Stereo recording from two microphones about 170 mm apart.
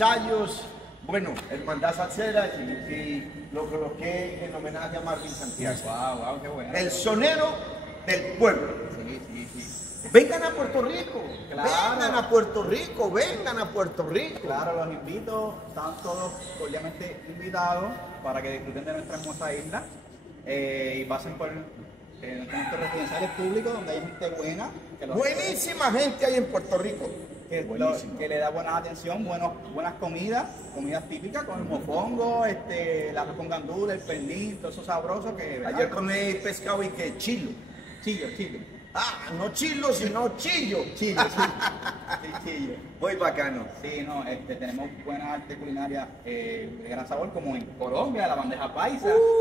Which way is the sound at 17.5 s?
15° right (ahead or behind).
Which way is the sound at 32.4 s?
20° right (ahead or behind).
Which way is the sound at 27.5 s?
15° right (ahead or behind).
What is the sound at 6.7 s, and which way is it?
A man's voice, 10° right (ahead or behind).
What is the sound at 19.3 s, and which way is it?
A man's voice, 10° right (ahead or behind).